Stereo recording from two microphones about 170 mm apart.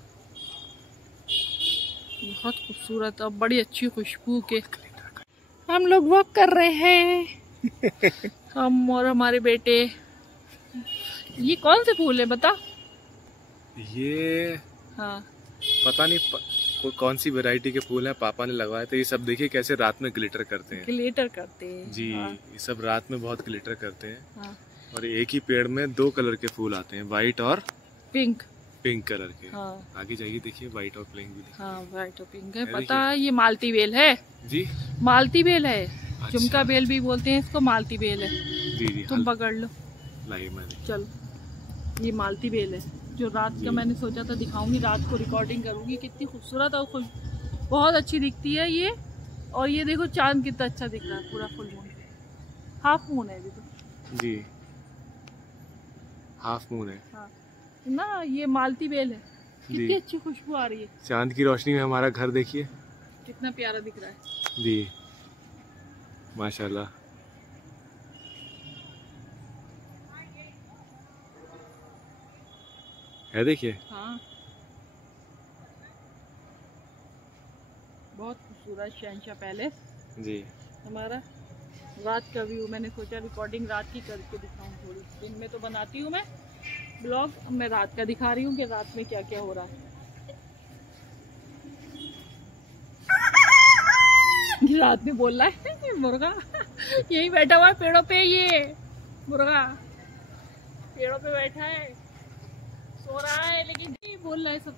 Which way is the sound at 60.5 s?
45° right (ahead or behind).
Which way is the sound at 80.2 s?
5° right (ahead or behind).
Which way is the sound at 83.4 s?
Centre (ahead or behind).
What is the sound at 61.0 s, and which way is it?
Speech, 10° right (ahead or behind).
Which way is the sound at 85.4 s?
30° left (ahead or behind).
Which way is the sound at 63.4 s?
70° right (ahead or behind).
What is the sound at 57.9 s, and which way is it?
Speech, 5° right (ahead or behind).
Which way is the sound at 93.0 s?
5° left (ahead or behind).